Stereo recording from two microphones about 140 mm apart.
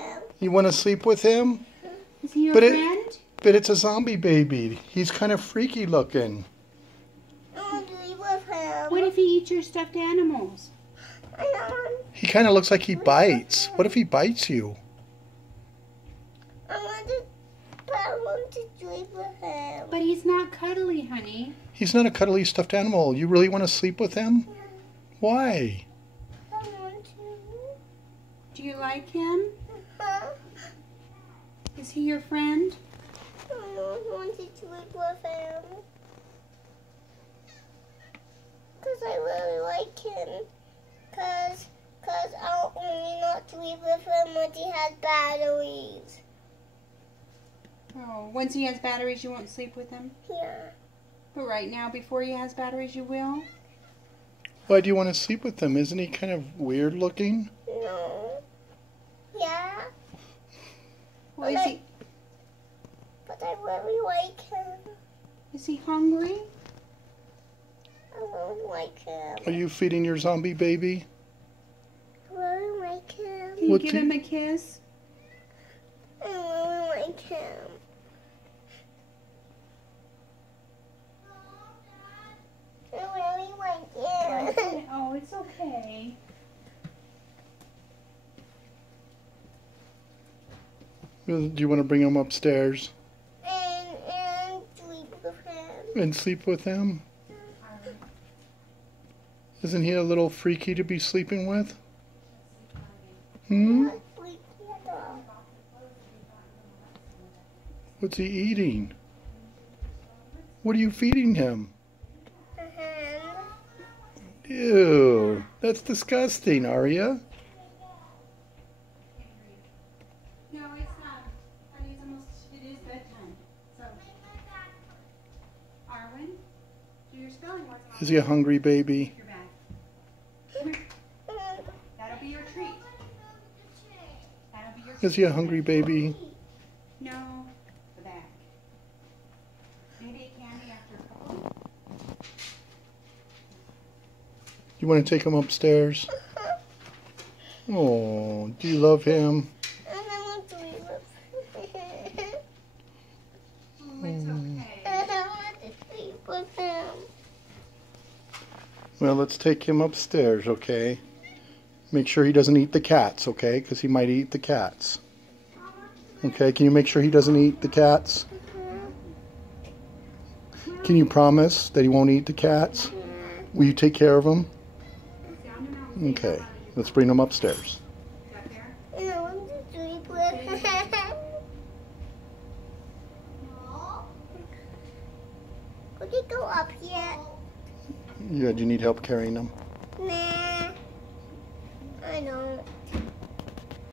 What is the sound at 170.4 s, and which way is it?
Speech, 15° left (ahead or behind).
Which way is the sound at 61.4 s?
20° right (ahead or behind).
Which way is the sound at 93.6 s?
15° right (ahead or behind).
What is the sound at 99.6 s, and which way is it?
Speech, 10° left (ahead or behind).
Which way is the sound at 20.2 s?
35° left (ahead or behind).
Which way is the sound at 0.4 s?
5° left (ahead or behind).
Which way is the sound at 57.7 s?
10° right (ahead or behind).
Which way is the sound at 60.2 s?
5° left (ahead or behind).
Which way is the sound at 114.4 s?
10° left (ahead or behind).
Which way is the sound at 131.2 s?
20° right (ahead or behind).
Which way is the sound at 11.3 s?
5° right (ahead or behind).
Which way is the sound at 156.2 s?
10° right (ahead or behind).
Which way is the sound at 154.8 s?
10° right (ahead or behind).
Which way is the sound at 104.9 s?
10° right (ahead or behind).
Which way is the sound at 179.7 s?
25° right (ahead or behind).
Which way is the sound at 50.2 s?
15° right (ahead or behind).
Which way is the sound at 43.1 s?
20° right (ahead or behind).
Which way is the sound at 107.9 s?
10° left (ahead or behind).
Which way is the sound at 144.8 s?
10° left (ahead or behind).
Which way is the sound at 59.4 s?
15° right (ahead or behind).